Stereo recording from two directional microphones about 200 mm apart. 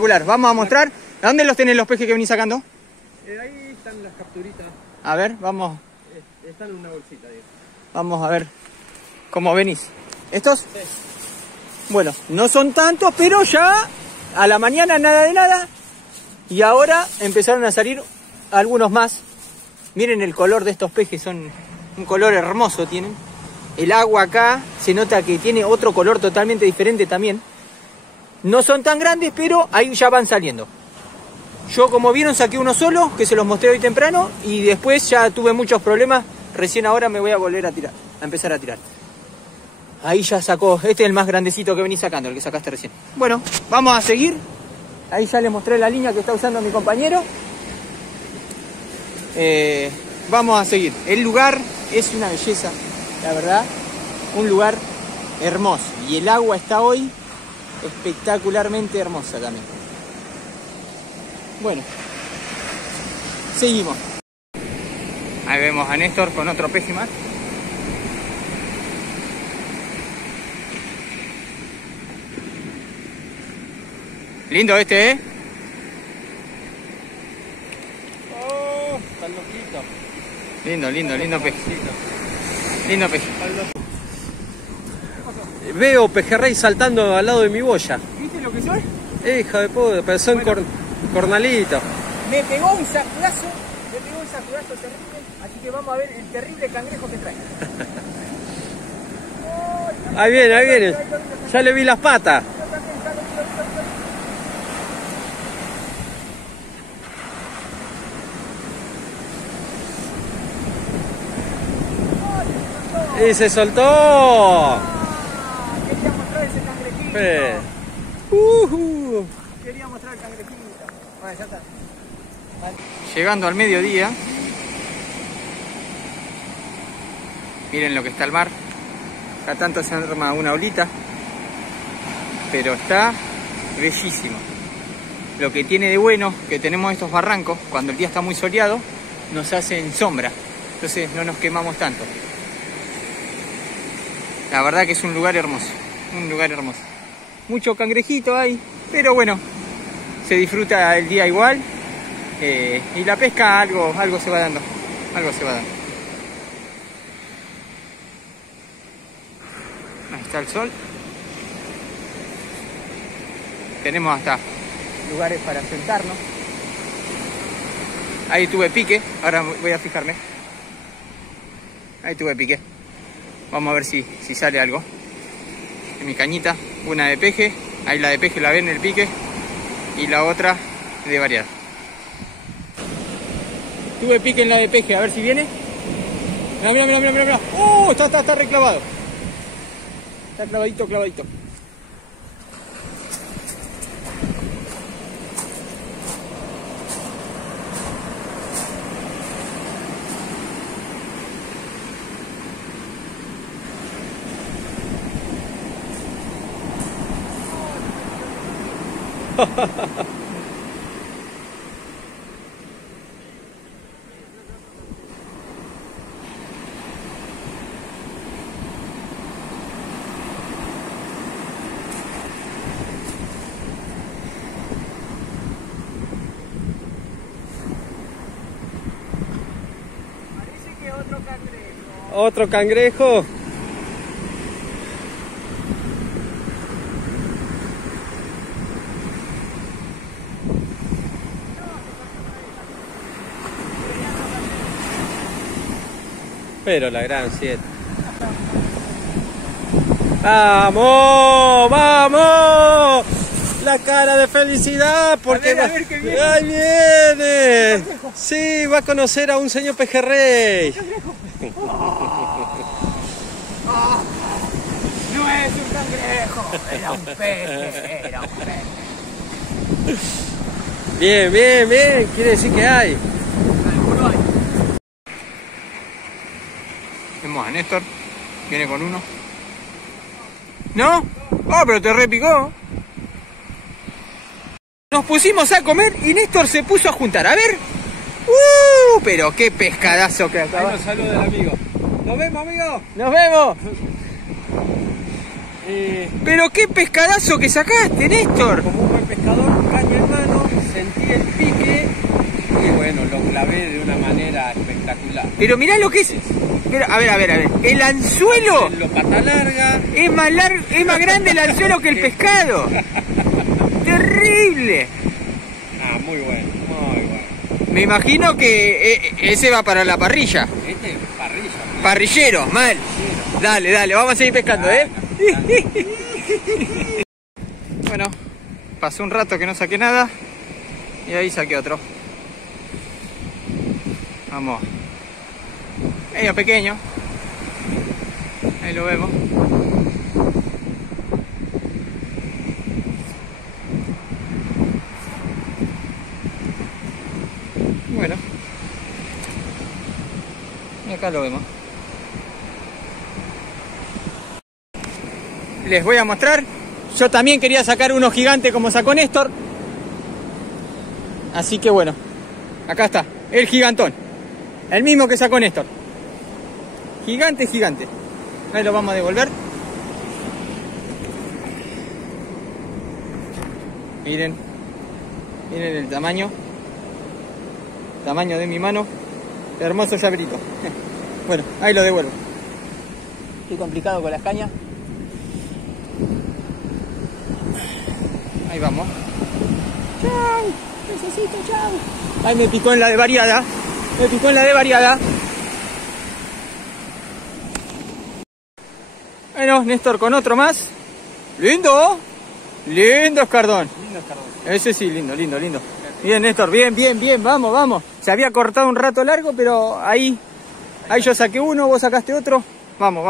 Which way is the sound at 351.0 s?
5° left (ahead or behind).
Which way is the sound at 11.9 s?
15° right (ahead or behind).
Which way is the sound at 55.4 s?
15° right (ahead or behind).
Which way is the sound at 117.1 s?
5° right (ahead or behind).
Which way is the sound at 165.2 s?
15° right (ahead or behind).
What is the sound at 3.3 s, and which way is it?
Speech, 55° right (ahead or behind).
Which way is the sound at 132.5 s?
10° right (ahead or behind).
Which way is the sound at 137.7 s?
Centre (ahead or behind).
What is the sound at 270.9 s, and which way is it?
Speech, 5° right (ahead or behind).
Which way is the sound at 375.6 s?
5° right (ahead or behind).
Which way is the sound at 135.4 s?
5° left (ahead or behind).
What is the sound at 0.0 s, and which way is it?
A man's voice, 10° left (ahead or behind).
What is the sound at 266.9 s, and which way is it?
Speech, 5° right (ahead or behind).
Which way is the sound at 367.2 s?
10° right (ahead or behind).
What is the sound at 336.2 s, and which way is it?
Speech, 5° right (ahead or behind).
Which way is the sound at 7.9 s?
15° right (ahead or behind).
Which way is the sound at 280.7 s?
Centre (ahead or behind).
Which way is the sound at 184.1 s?
25° right (ahead or behind).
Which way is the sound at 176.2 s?
Centre (ahead or behind).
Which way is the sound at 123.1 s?
Centre (ahead or behind).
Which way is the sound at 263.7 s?
50° right (ahead or behind).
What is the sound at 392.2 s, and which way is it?
Speech, 30° right (ahead or behind).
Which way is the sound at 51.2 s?
15° right (ahead or behind).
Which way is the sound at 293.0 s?
20° right (ahead or behind).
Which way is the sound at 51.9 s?
Centre (ahead or behind).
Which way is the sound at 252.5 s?
5° right (ahead or behind).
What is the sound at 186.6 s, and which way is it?
A man's voice, 25° right (ahead or behind).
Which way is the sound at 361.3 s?
Centre (ahead or behind).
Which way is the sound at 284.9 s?
Centre (ahead or behind).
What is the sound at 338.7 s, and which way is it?
Speech, centre (ahead or behind).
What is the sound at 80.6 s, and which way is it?
Speech, centre (ahead or behind).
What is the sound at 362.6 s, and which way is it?
Speech, 5° right (ahead or behind).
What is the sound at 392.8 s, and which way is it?
Speech, 10° right (ahead or behind).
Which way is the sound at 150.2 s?
Centre (ahead or behind).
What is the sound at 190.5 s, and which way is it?
A man's voice, 25° right (ahead or behind).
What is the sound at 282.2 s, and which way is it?
Speech, 15° right (ahead or behind).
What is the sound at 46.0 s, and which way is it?
Speech, 10° left (ahead or behind).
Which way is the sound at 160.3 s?
Centre (ahead or behind).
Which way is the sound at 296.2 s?
5° left (ahead or behind).